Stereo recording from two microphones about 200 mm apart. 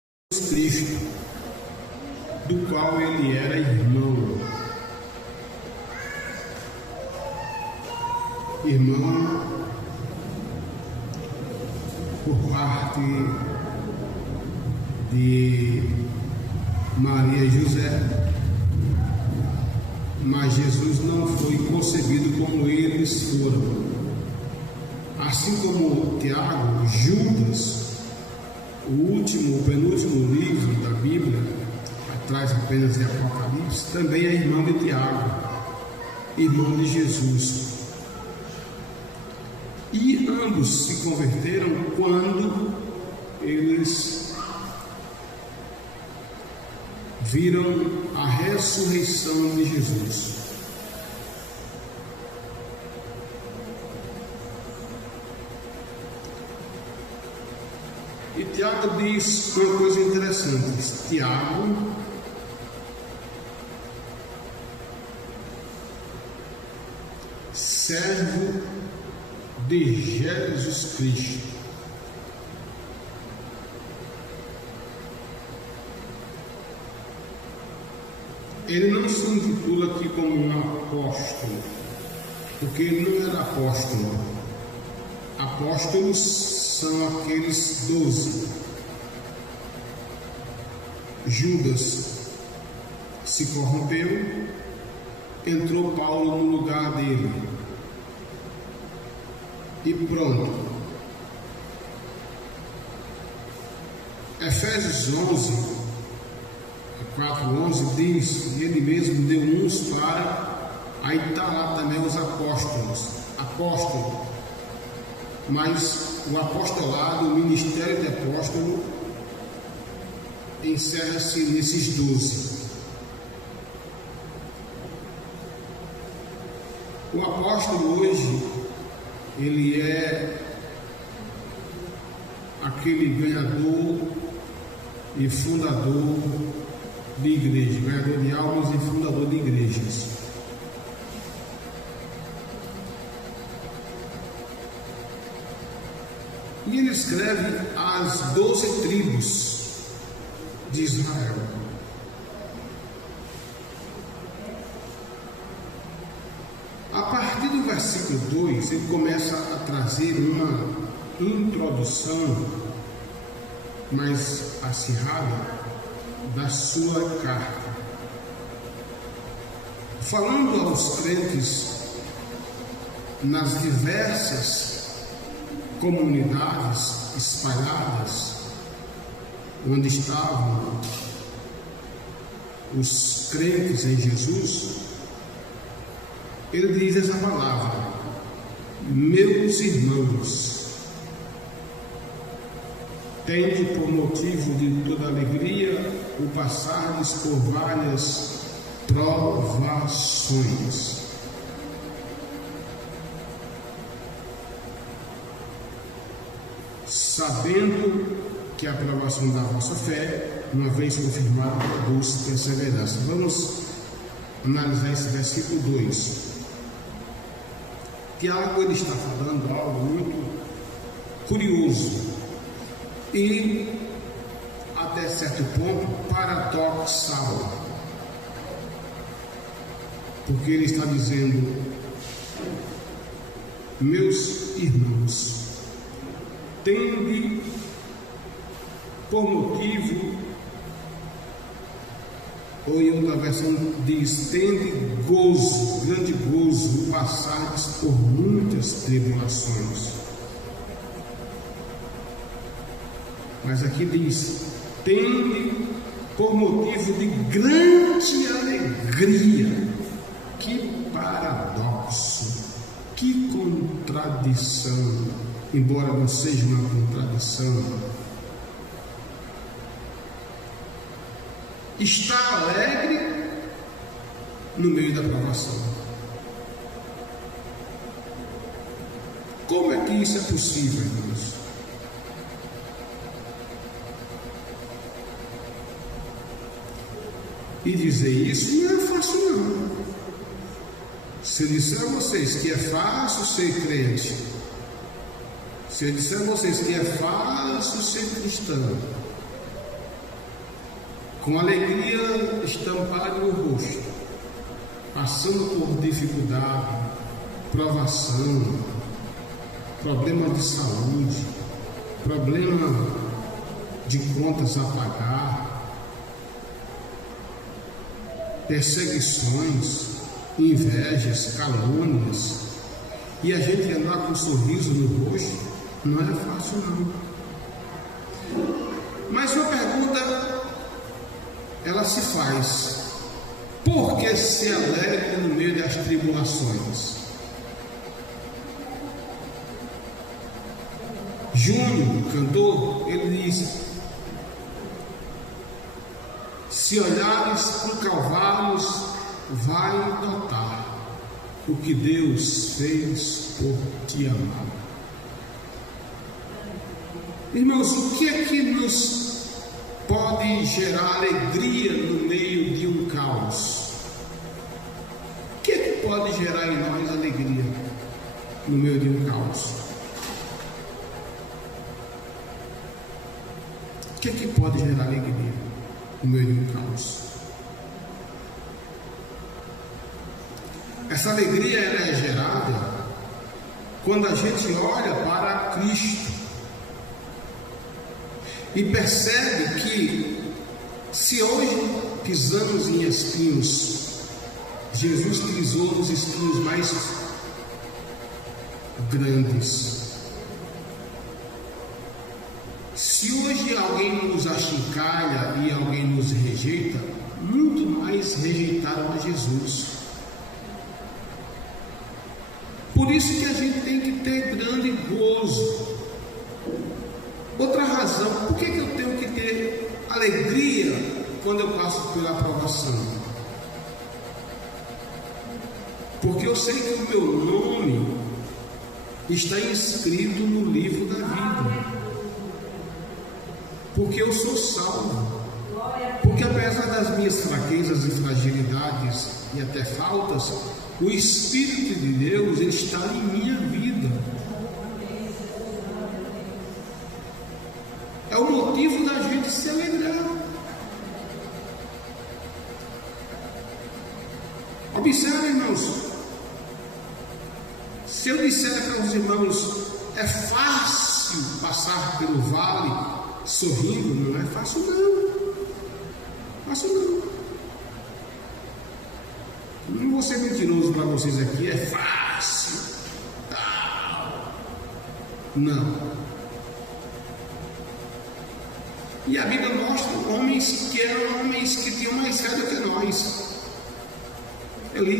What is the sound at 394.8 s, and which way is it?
A man's voice, 65° left (ahead or behind).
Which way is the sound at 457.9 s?
65° left (ahead or behind).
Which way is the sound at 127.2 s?
60° left (ahead or behind).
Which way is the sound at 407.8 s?
65° left (ahead or behind).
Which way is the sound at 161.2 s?
60° left (ahead or behind).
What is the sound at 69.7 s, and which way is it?
Speech, 65° left (ahead or behind).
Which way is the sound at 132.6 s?
65° left (ahead or behind).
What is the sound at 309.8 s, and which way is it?
A man's voice, 65° left (ahead or behind).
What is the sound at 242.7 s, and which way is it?
A man's voice, 65° left (ahead or behind).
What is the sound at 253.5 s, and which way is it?
A man's voice, 65° left (ahead or behind).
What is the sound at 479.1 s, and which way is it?
A man's voice, 65° left (ahead or behind).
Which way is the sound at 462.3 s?
65° left (ahead or behind).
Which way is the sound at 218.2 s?
65° left (ahead or behind).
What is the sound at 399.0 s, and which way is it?
A man's voice, 65° left (ahead or behind).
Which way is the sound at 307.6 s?
65° left (ahead or behind).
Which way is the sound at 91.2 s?
65° left (ahead or behind).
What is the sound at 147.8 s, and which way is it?
Speech, 65° left (ahead or behind).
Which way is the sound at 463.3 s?
65° left (ahead or behind).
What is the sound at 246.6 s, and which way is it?
A man's voice, 65° left (ahead or behind).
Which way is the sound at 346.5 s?
65° left (ahead or behind).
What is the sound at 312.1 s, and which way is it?
A man's voice, 65° left (ahead or behind).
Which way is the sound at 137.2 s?
65° left (ahead or behind).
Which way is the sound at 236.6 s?
65° left (ahead or behind).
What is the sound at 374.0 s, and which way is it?
A man's voice, 65° left (ahead or behind).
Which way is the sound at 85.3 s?
65° left (ahead or behind).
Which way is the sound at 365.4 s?
65° left (ahead or behind).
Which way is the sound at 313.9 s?
65° left (ahead or behind).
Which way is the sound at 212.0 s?
65° left (ahead or behind).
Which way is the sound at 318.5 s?
65° left (ahead or behind).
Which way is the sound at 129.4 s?
65° left (ahead or behind).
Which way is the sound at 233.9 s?
65° left (ahead or behind).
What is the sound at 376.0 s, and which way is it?
A man's voice, 60° left (ahead or behind).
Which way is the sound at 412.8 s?
65° left (ahead or behind).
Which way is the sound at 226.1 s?
65° left (ahead or behind).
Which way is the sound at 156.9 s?
65° left (ahead or behind).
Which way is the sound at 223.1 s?
65° left (ahead or behind).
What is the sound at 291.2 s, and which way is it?
Speech, 65° left (ahead or behind).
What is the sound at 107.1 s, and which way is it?
A man's voice, 65° left (ahead or behind).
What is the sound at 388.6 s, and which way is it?
A man's voice, 65° left (ahead or behind).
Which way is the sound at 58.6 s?
65° left (ahead or behind).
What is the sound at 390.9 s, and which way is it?
A man's voice, 65° left (ahead or behind).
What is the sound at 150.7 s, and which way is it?
A man's voice, 65° left (ahead or behind).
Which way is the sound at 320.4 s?
65° left (ahead or behind).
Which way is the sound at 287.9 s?
65° left (ahead or behind).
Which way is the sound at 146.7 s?
65° left (ahead or behind).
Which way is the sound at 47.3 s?
65° left (ahead or behind).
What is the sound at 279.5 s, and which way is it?
Speech, 65° left (ahead or behind).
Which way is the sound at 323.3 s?
65° left (ahead or behind).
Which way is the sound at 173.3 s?
65° left (ahead or behind).